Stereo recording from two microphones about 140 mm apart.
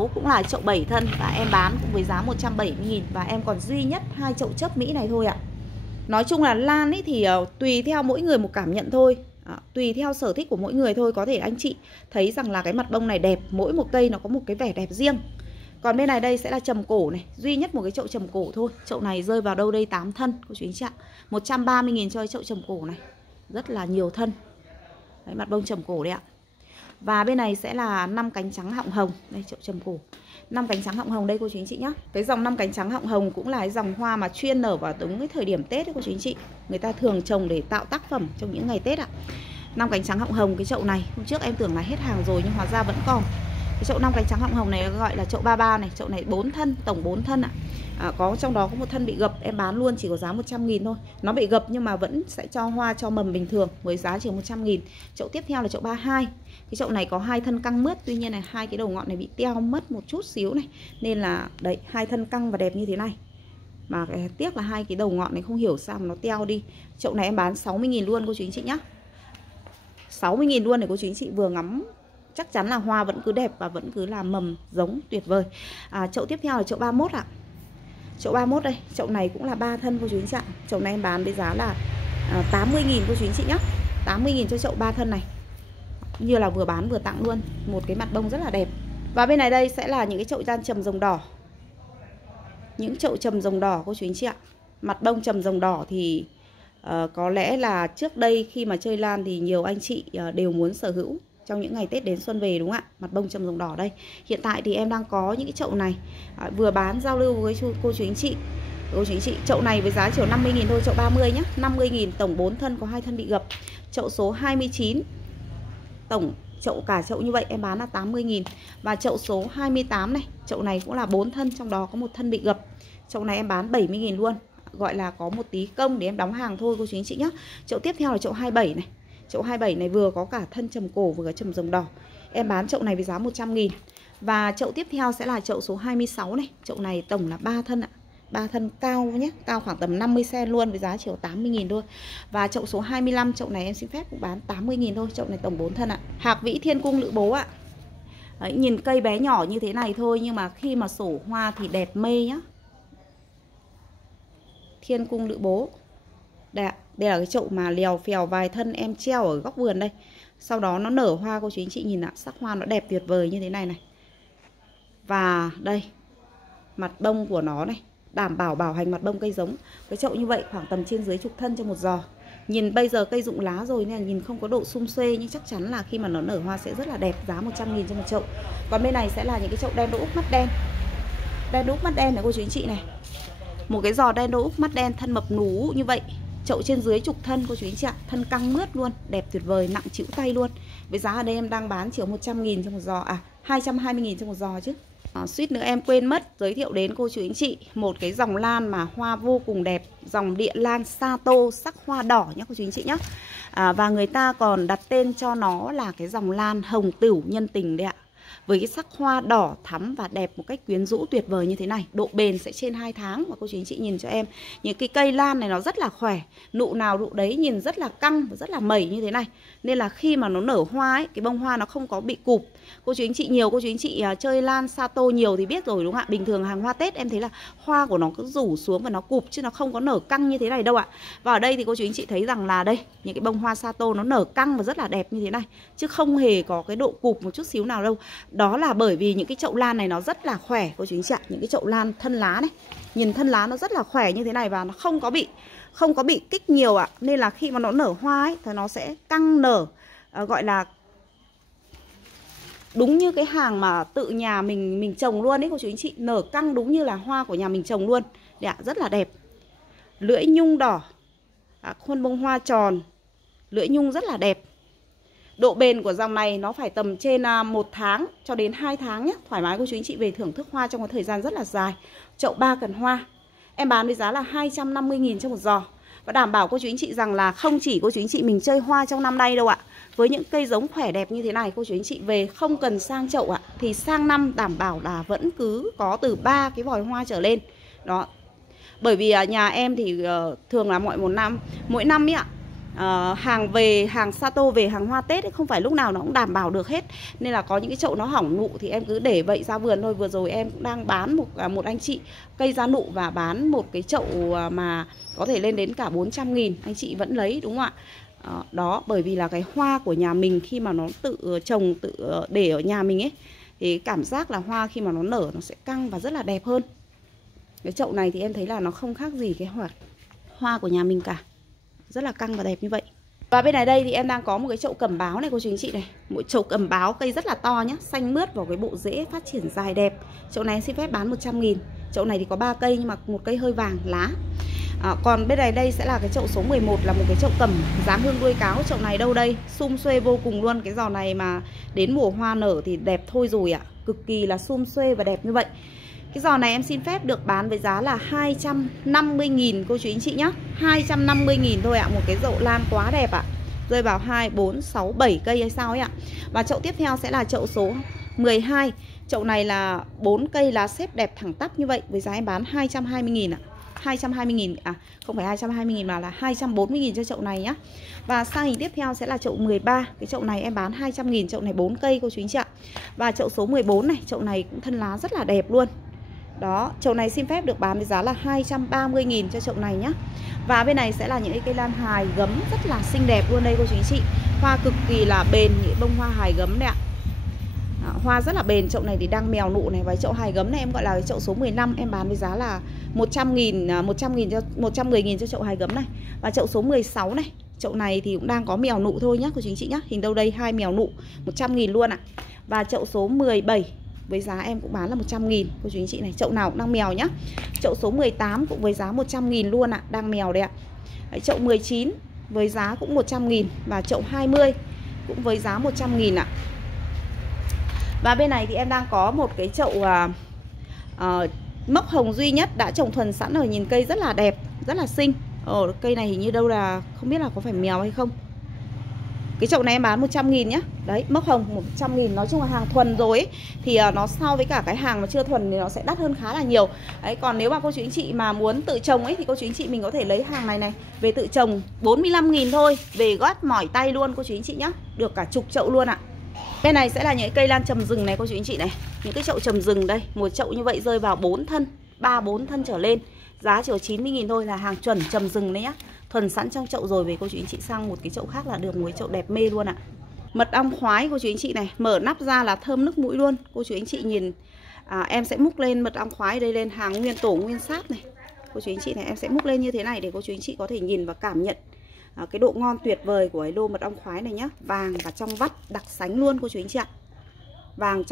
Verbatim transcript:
cũng là chậu bảy thân và em bán cũng với giá một trăm bảy mươi nghìn. Và em còn duy nhất hai chậu chấp Mỹ này thôi ạ. Nói chung là lan ấy thì uh, tùy theo mỗi người một cảm nhận thôi. À, tùy theo sở thích của mỗi người thôi. Có thể anh chị thấy rằng là cái mặt bông này đẹp, mỗi một cây nó có một cái vẻ đẹp riêng. Còn bên này đây sẽ là trầm cổ này, duy nhất một cái chậu trầm cổ thôi. Chậu này rơi vào đâu đây tám thân cô chú anh chị ạ. một trăm ba mươi nghìn cho cái chậu trầm cổ này. Rất là nhiều thân. Đấy, mặt bông trầm cổ đấy ạ. Và bên này sẽ là năm cánh trắng họng hồng. Đây chậu trầm cổ. năm cánh trắng họng hồng đây cô chú anh chị nhá. Cái dòng năm cánh trắng họng hồng cũng là cái dòng hoa mà chuyên nở vào đúng cái thời điểm Tết đấy cô chú anh chị. Người ta thường trồng để tạo tác phẩm trong những ngày Tết ạ. năm cánh trắng họng hồng cái chậu này, hôm trước em tưởng là hết hàng rồi nhưng hóa ra vẫn còn. Cái chậu năm cánh trắng họng hồng này gọi là chậu ba ba này, chậu này bốn thân, tổng bốn thân ạ. À, có trong đó có một thân bị gập, em bán luôn chỉ có giá một trăm nghìn thôi. Nó bị gập nhưng mà vẫn sẽ cho hoa cho mầm bình thường với giá chỉ một trăm nghìn. Chậu tiếp theo là chậu ba mươi hai. Cái chậu này có hai thân căng mướt, tuy nhiên là hai cái đầu ngọn này bị teo mất một chút xíu này, nên là đấy, hai thân căng và đẹp như thế này. Mà cái tiếc là hai cái đầu ngọn này không hiểu sao mà nó teo đi. Chậu này em bán sáu mươi nghìn luôn cô chú anh chị nhá. sáu mươi nghìn luôn để cô chú anh chị vừa ngắm. Chắc chắn là hoa vẫn cứ đẹp và vẫn cứ là mầm giống tuyệt vời. à, Chậu tiếp theo là chậu ba mươi mốt ạ. Chậu ba mươi mốt đây, chậu này cũng là ba thân cô chú anh chị ạ. Chậu này em bán với giá là à, tám mươi nghìn cô chú anh chị nhá. tám mươi nghìn cho chậu ba thân này. Như là vừa bán vừa tặng luôn. Một cái mặt bông rất là đẹp. Và bên này đây sẽ là những cái chậu gian trầm rồng đỏ. Những chậu trầm rồng đỏ cô chú anh chị ạ. Mặt bông trầm rồng đỏ thì uh, có lẽ là trước đây khi mà chơi lan thì nhiều anh chị uh, đều muốn sở hữu trong những ngày Tết đến xuân về đúng không ạ? Mặt bông trầm rồng đỏ đây. Hiện tại thì em đang có những cái chậu này à, vừa bán giao lưu với chú, cô chú anh chị. Cô chú anh chị, chậu này với giá chỉ năm mươi nghìn thôi, chậu ba mươi nhá, năm mươi nghìn, tổng bốn thân, có hai thân bị gập. Chậu số hai mươi chín. Tổng chậu cả chậu như vậy em bán là tám mươi nghìn. Và chậu số hai mươi tám này, chậu này cũng là bốn thân, trong đó có một thân bị gập. Chậu này em bán bảy mươi nghìn luôn. Gọi là có một tí công để em đóng hàng thôi cô chú anh chị nhá. Chậu tiếp theo là chậu hai mươi bảy này. Chậu hai mươi bảy này vừa có cả thân trầm cổ vừa có trầm rồng đỏ. Em bán chậu này với giá một trăm nghìn. Và chậu tiếp theo sẽ là chậu số hai mươi sáu này. Chậu này tổng là ba thân ạ. ba thân cao nhé, cao khoảng tầm năm mươi xăng-ti-mét luôn với giá chỉ tám mươi nghìn thôi. Và chậu số hai mươi lăm, chậu này em xin phép cũng bán tám mươi nghìn thôi. Chậu này tổng bốn thân ạ. Hạc vĩ thiên cung lữ bố ạ. Đấy, nhìn cây bé nhỏ như thế này thôi nhưng mà khi mà sổ hoa thì đẹp mê nhá. Thiên cung lữ bố. Đây ạ. Đây là cái chậu mà lèo phèo vài thân em treo ở góc vườn đây. Sau đó nó nở hoa cô chú anh chị nhìn ạ. Sắc hoa nó đẹp tuyệt vời như thế này này. Và đây, mặt bông của nó này, đảm bảo bảo hành mặt bông cây giống. Cái chậu như vậy khoảng tầm trên dưới chục thân cho một giò. Nhìn bây giờ cây rụng lá rồi nên là nhìn không có độ sum xuê, nhưng chắc chắn là khi mà nó nở hoa sẽ rất là đẹp. Giá một trăm nghìn cho một chậu. Còn bên này sẽ là những cái chậu đen đỗ úc mắt đen. Đen đỗ úc mắt đen này cô chú anh chị này. Một cái giò đen đỗ úc mắt đen thân mập nú như vậy. Chậu trên dưới chục thân cô chú anh chị ạ. Thân căng mướt luôn, đẹp tuyệt vời, nặng chịu tay luôn. Với giá ở đây em đang bán chỉ một trăm nghìn cho một giò. À, hai trăm hai mươi nghìn cho một giò chứ. À, suýt nữa em quên mất giới thiệu đến cô chú anh chị một cái dòng lan mà hoa vô cùng đẹp. Dòng địa lan Sato sắc hoa đỏ nhé cô chú anh chị nhé. à, Và người ta còn đặt tên cho nó là cái dòng lan hồng tửu nhân tình đấy ạ. Với cái sắc hoa đỏ thắm và đẹp một cách quyến rũ tuyệt vời như thế này. Độ bền sẽ trên hai tháng. Và cô chú anh chị nhìn cho em, những cái cây lan này nó rất là khỏe. Nụ nào nụ đấy, nhìn rất là căng và rất là mẩy như thế này. Nên là khi mà nó nở hoa ấy, cái bông hoa nó không có bị cụp. Cô chú anh chị nhiều, cô chú anh chị uh, chơi lan Sato nhiều thì biết rồi đúng không ạ? Bình thường hàng hoa Tết em thấy là hoa của nó cứ rủ xuống và nó cụp, chứ nó không có nở căng như thế này đâu ạ. Và ở đây thì cô chú anh chị thấy rằng là đây, những cái bông hoa Sato nó nở căng và rất là đẹp như thế này, chứ không hề có cái độ cụp một chút xíu nào đâu. Đó là bởi vì những cái chậu lan này nó rất là khỏe cô chú anh chị ạ. Những cái chậu lan thân lá này, nhìn thân lá nó rất là khỏe như thế này và nó không có bị không có bị kích nhiều ạ. Nên là khi mà nó nở hoa ấy thì nó sẽ căng nở, à, gọi là Đúng như cái hàng mà tự nhà mình mình trồng luôn đấy cô chú anh chị. Nở căng đúng như là hoa của nhà mình trồng luôn. Đấy ạ, rất là đẹp. Lưỡi nhung đỏ, à, khuôn bông hoa tròn, lưỡi nhung rất là đẹp. Độ bền của dòng này nó phải tầm trên một tháng cho đến hai tháng nhé. Thoải mái cô chú anh chị về thưởng thức hoa trong một thời gian rất là dài. Chậu ba cần hoa. Em bán với giá là hai trăm năm mươi nghìn cho một giò. Và đảm bảo cô chú anh chị rằng là không chỉ cô chú anh chị mình chơi hoa trong năm nay đâu ạ. Với những cây giống khỏe đẹp như thế này, cô chú anh chị về không cần sang chậu ạ, thì sang năm đảm bảo là vẫn cứ có từ ba cái vòi hoa trở lên. Đó. Bởi vì nhà em thì uh, thường là mọi một năm, mỗi năm ấy ạ, uh, hàng về, hàng Sato về, hàng hoa Tết ấy, không phải lúc nào nó cũng đảm bảo được hết. Nên là có những cái chậu nó hỏng nụ thì em cứ để vậy ra vườn thôi. Vừa rồi em cũng đang bán một, uh, một anh chị cây ra nụ và bán một cái chậu uh, mà có thể lên đến cả bốn trăm nghìn. Anh chị vẫn lấy đúng không ạ? Đó, bởi vì là cái hoa của nhà mình khi mà nó tự trồng, tự để ở nhà mình ấy, thì cảm giác là hoa khi mà nó nở nó sẽ căng và rất là đẹp hơn. Cái chậu này thì em thấy là nó không khác gì cái hoa, hoa của nhà mình cả. Rất là căng và đẹp như vậy. Và bên này đây thì em đang có một cái chậu cẩm báo này cô chú anh chị này. Một chậu cẩm báo cây rất là to nhá, xanh mướt vào cái bộ rễ phát triển dài đẹp. Chậu này xin phép bán một trăm nghìn. Chậu này thì có ba cây nhưng mà một cây hơi vàng lá. À, còn bên này đây sẽ là cái chậu số mười một, là một cái chậu cẩm dáng hương đuôi cáo. Chậu này đâu đây sum xuê vô cùng luôn. Cái giò này mà đến mùa hoa nở thì đẹp thôi rồi ạ. Cực kỳ là sum xuê và đẹp như vậy. Cái giò này em xin phép được bán với giá là hai trăm năm mươi nghìn cô chú anh chị nhá. Hai trăm năm mươi nghìn thôi ạ. Một cái chậu lan quá đẹp ạ. Rơi vào hai, bốn, sáu, bảy cây hay sao ấy ạ. Và chậu tiếp theo sẽ là chậu số mười hai. Chậu này là bốn cây lá xếp đẹp thẳng tắp như vậy. Với giá em bán hai trăm hai mươi nghìn ạ. hai trăm hai mươi nghìn, à không phải hai trăm hai mươi nghìn mà là hai trăm bốn mươi nghìn cho chậu này nhá. Và sang hình tiếp theo sẽ là chậu mười ba. Cái chậu này em bán hai trăm nghìn, chậu này bốn cây cô chú anh chị ạ. Và chậu số mười bốn này, chậu này cũng thân lá rất là đẹp luôn. Đó, chậu này xin phép được bán với giá là hai trăm ba mươi nghìn cho chậu này nhá. Và bên này sẽ là những cây lan hài gấm rất là xinh đẹp luôn đây cô chú anh chị. Hoa cực kỳ là bền, những bông hoa hài gấm đấy ạ. À, hoa rất là bền. Chậu này thì đang mèo nụ này. Và chậu hài gấm này em gọi là cái chậu số mười lăm. Em bán với giá là một trăm nghìn, một trăm nghìn cho, một trăm mười nghìn cho chậu hài gấm này. Và chậu số mười sáu này, chậu này thì cũng đang có mèo nụ thôi nhá cô chú anh chị nhá. Hình đâu đây hai mèo nụ, một trăm nghìn luôn ạ. Và chậu số mười bảy với giá em cũng bán là một trăm nghìn cô chú anh chị này. Chậu nào cũng đang mèo nhá. Chậu số mười tám cũng với giá một trăm nghìn luôn ạ, đang mèo đấy ạ. Đấy, chậu mười chín với giá cũng một trăm nghìn. Và chậu hai mươi cũng với giá một trăm nghìn ạ. Và bên này thì em đang có một cái chậu uh, uh, mốc hồng duy nhất đã trồng thuần sẵn rồi. Nhìn cây rất là đẹp, rất là xinh. Ờ, cây này hình như đâu là không biết là có phải mèo hay không. Cái chậu này em bán một trăm nghìn nhá. Đấy, mốc hồng một trăm nghìn. Nói chung là hàng thuần rồi ấy, thì uh, nó so với cả cái hàng mà chưa thuần thì nó sẽ đắt hơn khá là nhiều. Đấy, còn nếu mà cô chú anh chị mà muốn tự trồng ấy thì cô chú anh chị mình có thể lấy hàng này này về tự trồng bốn mươi lăm nghìn thôi. Về gót mỏi tay luôn cô chú anh chị nhá. Được cả chục chậu luôn ạ. Bên này sẽ là những cây lan trầm rừng này cô chú anh chị này. Những cái chậu trầm rừng đây, một chậu như vậy rơi vào bốn thân, ba bốn thân trở lên. Giá chỉ có chín mươi nghìn thôi, là hàng chuẩn trầm rừng đấy nhá. Thuần sẵn trong chậu rồi, về cô chú anh chị sang một cái chậu khác là được một cái chậu đẹp mê luôn ạ. Mật ong khoái cô chú anh chị này, mở nắp ra là thơm nước mũi luôn. Cô chú anh chị nhìn, à, em sẽ múc lên mật ong khoái đây lên, hàng nguyên tổ nguyên sáp này. Cô chú anh chị này, em sẽ múc lên như thế này để cô chú anh chị có thể nhìn và cảm nhận à, cái độ ngon tuyệt vời của cái lô mật ong khoái này nhá. Vàng và trong vắt đặc sánh luôn cô chú anh chị ạ. Vàng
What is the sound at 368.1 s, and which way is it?
A woman's voice, centre (ahead or behind).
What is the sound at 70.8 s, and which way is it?
Speech, 10° right (ahead or behind).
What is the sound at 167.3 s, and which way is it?
A woman's voice, 10° right (ahead or behind).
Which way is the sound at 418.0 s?
Centre (ahead or behind).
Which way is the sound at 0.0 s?
10° right (ahead or behind).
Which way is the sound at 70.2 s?
5° left (ahead or behind).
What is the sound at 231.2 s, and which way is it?
Speech, centre (ahead or behind).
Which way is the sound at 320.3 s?
Centre (ahead or behind).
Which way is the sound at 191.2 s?
10° right (ahead or behind).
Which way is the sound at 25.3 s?
15° right (ahead or behind).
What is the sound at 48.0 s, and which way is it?
Speech, 5° right (ahead or behind).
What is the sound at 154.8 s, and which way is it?
A woman's voice, centre (ahead or behind).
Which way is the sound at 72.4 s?
15° right (ahead or behind).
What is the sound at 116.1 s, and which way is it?
A woman's voice, 15° right (ahead or behind).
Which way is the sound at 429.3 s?
5° right (ahead or behind).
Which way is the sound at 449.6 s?
5° right (ahead or behind).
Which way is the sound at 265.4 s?
5° right (ahead or behind).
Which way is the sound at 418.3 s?
15° right (ahead or behind).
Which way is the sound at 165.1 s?
Centre (ahead or behind).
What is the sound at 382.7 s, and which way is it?
A woman's voice, centre (ahead or behind).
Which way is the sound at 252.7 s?
35° left (ahead or behind).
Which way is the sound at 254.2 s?
10° right (ahead or behind).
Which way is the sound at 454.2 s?
10° right (ahead or behind).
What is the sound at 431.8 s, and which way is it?
A woman's voice, 20° right (ahead or behind).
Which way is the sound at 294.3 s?
15° left (ahead or behind).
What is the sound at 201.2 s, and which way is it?
A woman's voice, 20° left (ahead or behind).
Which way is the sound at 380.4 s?
5° left (ahead or behind).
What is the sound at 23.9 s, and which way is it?
A woman's voice, 5° right (ahead or behind).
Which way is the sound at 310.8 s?
5° left (ahead or behind).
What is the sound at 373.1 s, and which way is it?
A woman's voice, 15° left (ahead or behind).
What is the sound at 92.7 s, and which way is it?
A woman's voice, centre (ahead or behind).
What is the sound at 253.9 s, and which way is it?
Speech, 5° left (ahead or behind).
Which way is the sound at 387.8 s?
10° right (ahead or behind).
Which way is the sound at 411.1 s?
5° left (ahead or behind).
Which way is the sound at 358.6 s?
Centre (ahead or behind).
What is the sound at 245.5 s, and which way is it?
A woman's voice, 20° left (ahead or behind).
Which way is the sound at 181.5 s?
15° right (ahead or behind).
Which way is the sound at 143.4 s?
5° right (ahead or behind).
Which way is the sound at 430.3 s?
10° right (ahead or behind).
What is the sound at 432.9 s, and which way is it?
A woman's voice, 5° right (ahead or behind).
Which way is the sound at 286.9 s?
Centre (ahead or behind).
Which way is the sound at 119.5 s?
5° right (ahead or behind).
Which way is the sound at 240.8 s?
20° left (ahead or behind).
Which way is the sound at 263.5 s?
Centre (ahead or behind).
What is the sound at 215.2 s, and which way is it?
Speech, 5° left (ahead or behind).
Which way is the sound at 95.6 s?
Centre (ahead or behind).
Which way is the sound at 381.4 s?
20° right (ahead or behind).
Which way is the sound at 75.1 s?
5° right (ahead or behind).